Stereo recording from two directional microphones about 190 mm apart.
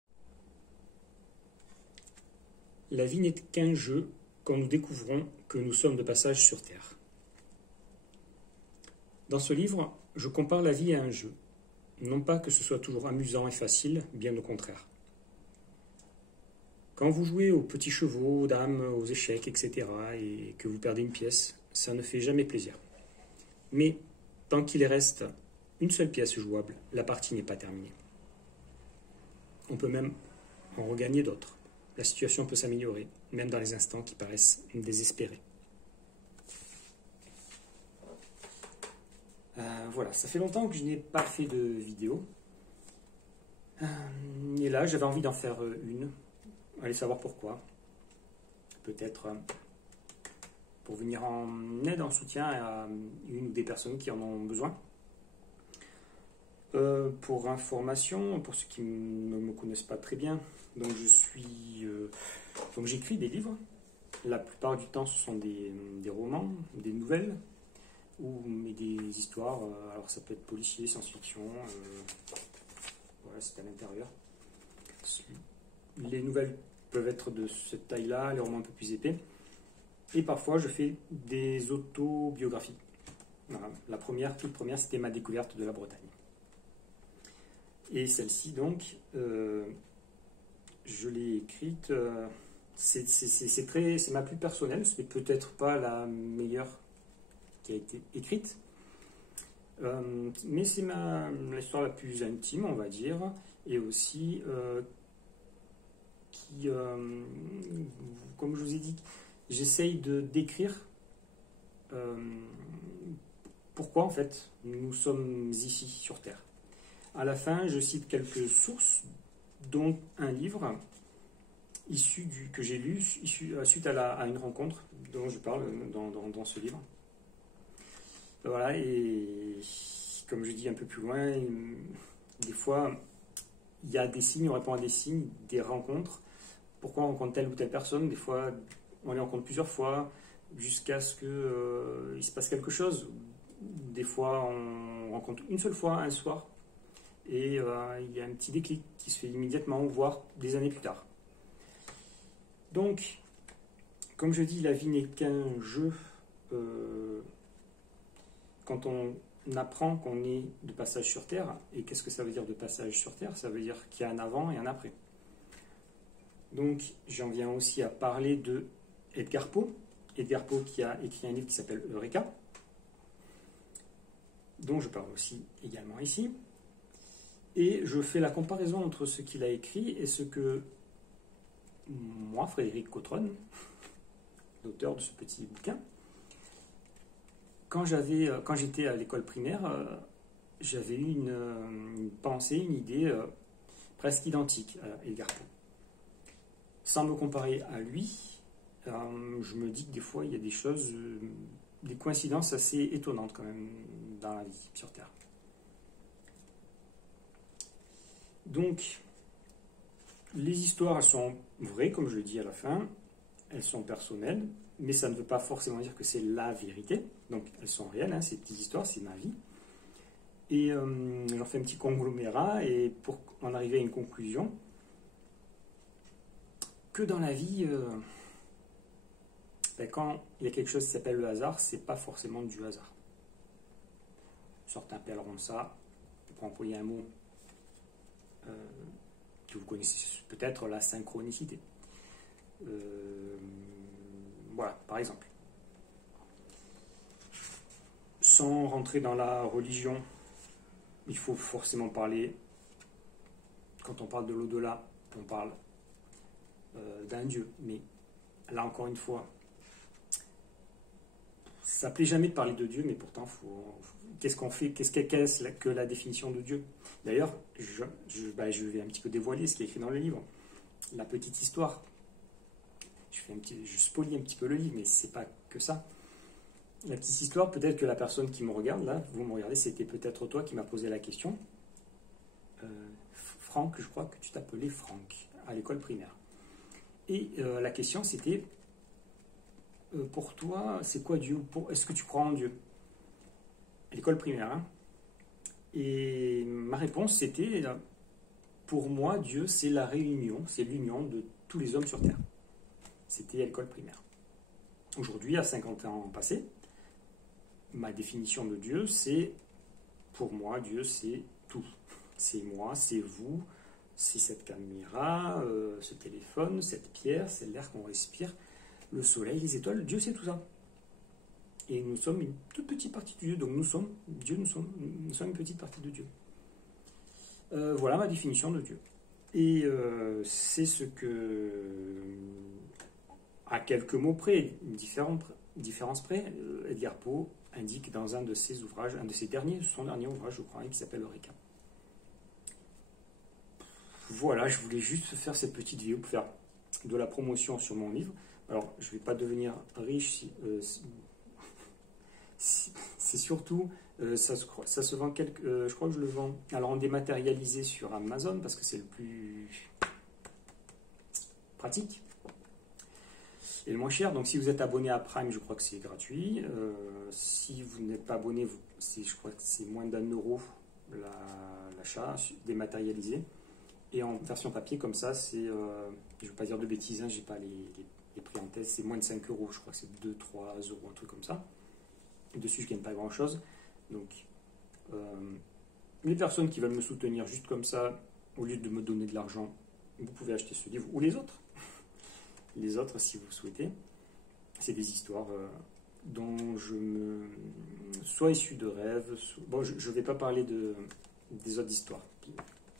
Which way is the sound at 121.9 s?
5° right (ahead or behind).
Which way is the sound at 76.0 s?
15° right (ahead or behind).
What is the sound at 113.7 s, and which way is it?
Speech, 10° right (ahead or behind).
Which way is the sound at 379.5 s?
10° right (ahead or behind).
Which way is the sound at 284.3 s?
10° right (ahead or behind).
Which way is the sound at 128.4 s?
10° right (ahead or behind).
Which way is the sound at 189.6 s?
10° right (ahead or behind).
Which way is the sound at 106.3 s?
10° right (ahead or behind).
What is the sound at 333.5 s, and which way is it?
Speech, 10° right (ahead or behind).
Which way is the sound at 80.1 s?
10° right (ahead or behind).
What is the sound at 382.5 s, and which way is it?
Speech, 10° right (ahead or behind).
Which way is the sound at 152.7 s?
10° right (ahead or behind).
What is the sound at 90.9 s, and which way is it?
Speech, 10° right (ahead or behind).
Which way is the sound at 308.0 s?
10° right (ahead or behind).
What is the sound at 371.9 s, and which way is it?
Speech, 10° right (ahead or behind).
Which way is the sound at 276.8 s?
10° right (ahead or behind).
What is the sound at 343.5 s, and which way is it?
Speech, 10° right (ahead or behind).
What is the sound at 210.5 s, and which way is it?
Speech, 10° right (ahead or behind).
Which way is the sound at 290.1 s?
10° right (ahead or behind).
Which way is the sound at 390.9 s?
10° right (ahead or behind).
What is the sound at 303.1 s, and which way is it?
Speech, 10° right (ahead or behind).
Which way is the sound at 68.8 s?
10° right (ahead or behind).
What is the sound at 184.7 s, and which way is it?
Speech, 5° right (ahead or behind).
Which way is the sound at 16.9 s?
50° right (ahead or behind).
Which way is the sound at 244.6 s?
10° right (ahead or behind).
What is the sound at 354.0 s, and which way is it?
Speech, 10° right (ahead or behind).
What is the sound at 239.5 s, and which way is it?
Speech, 10° right (ahead or behind).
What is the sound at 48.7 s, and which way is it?
Speech, 10° right (ahead or behind).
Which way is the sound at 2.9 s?
45° right (ahead or behind).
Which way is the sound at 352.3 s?
15° right (ahead or behind).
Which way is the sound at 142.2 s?
10° right (ahead or behind).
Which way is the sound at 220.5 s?
10° right (ahead or behind).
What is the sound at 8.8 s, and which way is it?
Speech, 45° right (ahead or behind).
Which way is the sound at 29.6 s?
50° right (ahead or behind).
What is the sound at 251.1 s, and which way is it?
Speech, 10° right (ahead or behind).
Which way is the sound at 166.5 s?
10° right (ahead or behind).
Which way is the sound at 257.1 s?
10° right (ahead or behind).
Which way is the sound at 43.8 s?
10° right (ahead or behind).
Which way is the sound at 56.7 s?
5° right (ahead or behind).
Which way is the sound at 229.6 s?
10° right (ahead or behind).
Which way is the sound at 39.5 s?
10° right (ahead or behind).